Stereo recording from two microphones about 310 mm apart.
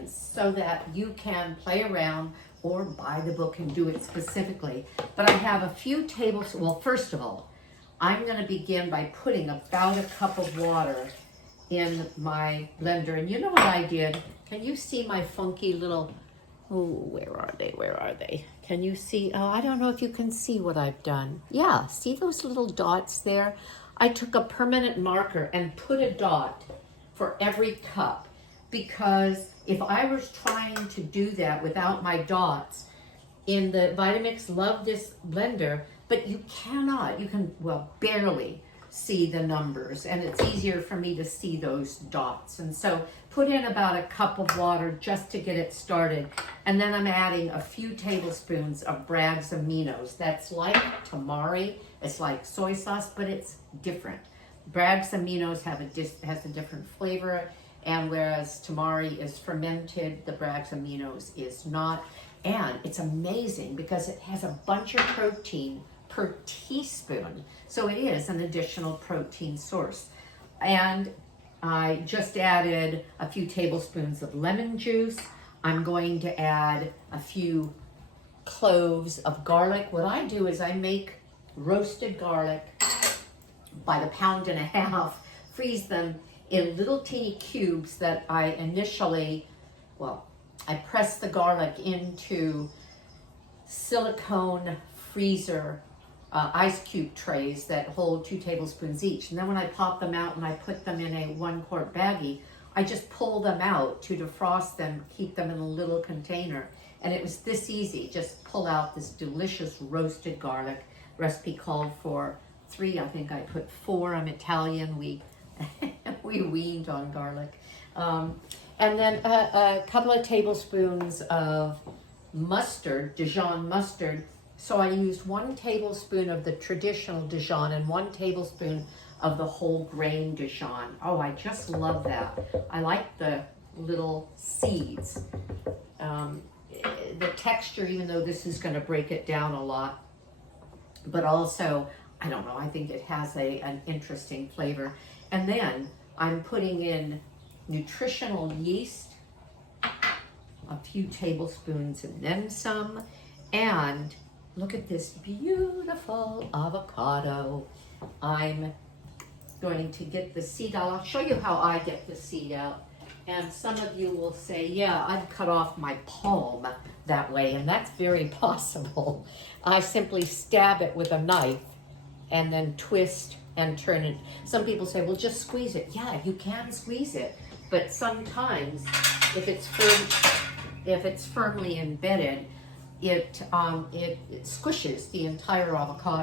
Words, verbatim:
so that you can play around or buy the book and do it specifically. But I have a few tables. Well, first of all, I'm going to begin by putting about a cup of water in my blender. And you know what I did? Can you see my funky little, oh, where are they? Where are they? Can you see? Oh, I don't know if you can see what I've done. Yeah, see those little dots there? I took a permanent marker and put a dot for every cup, because if I was trying to do that without my dots in the Vitamix Love This blender, but you cannot, you can, well, barely see the numbers, and it's easier for me to see those dots. And so put in about a cup of water just to get it started. And then I'm adding a few tablespoons of Bragg's Aminos. That's like tamari, it's like soy sauce, but it's different. Bragg's Aminos have a dis has a different flavor, and whereas tamari is fermented, the Bragg's Aminos is not. And it's amazing because it has a bunch of protein per teaspoon. So it is an additional protein source. And I just added a few tablespoons of lemon juice. I'm going to add a few cloves of garlic. What I do is I make roasted garlic by the pound and a half, freeze them in little teeny cubes that I initially, well, I press the garlic into silicone freezer uh, ice cube trays that hold two tablespoons each. And then when I pop them out and I put them in a one quart baggie, I just pull them out to defrost them, keep them in a little container. And it was this easy, just pull out this delicious roasted garlic. Recipe called for three, I think I put four. I'm Italian, we, we weaned on garlic. Um, and then a, a couple of tablespoons of mustard, Dijon mustard. So I used one tablespoon of the traditional Dijon and one tablespoon of the whole grain Dijon. Oh, I just love that. I like the little seeds. Um, the texture, even though this is going to break it down a lot, but also, I don't know, I think it has a, an interesting flavor. And then I'm putting in nutritional yeast, a few tablespoons and then some, and look at this beautiful avocado. I'm going to get the seed out. I'll show you how I get the seed out. And some of you will say, yeah, I'd cut off my palm that way, and that's very possible. I simply stab it with a knife and then twist and turn it. Some people say, well, just squeeze it. Yeah, you can squeeze it, but sometimes if it's firm, if it's firmly embedded, it, um, it, it squishes the entire avocado.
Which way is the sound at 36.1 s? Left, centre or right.
Centre.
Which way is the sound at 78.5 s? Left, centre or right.
Centre.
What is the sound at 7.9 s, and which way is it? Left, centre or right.
Speech, centre.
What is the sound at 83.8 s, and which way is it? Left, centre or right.
A woman's voice, centre.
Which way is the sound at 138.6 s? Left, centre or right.
Centre.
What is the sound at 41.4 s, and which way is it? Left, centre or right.
Speech, centre.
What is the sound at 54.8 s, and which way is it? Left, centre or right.
Speech, centre.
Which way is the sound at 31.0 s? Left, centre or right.
Centre.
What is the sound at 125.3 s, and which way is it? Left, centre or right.
Speech, centre.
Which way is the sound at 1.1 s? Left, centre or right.
Centre.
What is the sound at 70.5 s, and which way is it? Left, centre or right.
A woman's voice, centre.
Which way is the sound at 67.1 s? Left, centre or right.
Centre.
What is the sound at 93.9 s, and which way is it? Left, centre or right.
Speech, centre.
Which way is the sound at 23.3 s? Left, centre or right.
Centre.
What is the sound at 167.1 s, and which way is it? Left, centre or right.
A woman's voice, centre.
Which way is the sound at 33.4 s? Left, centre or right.
Centre.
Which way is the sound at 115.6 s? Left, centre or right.
Centre.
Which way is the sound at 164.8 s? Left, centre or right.
Centre.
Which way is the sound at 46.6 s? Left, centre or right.
Centre.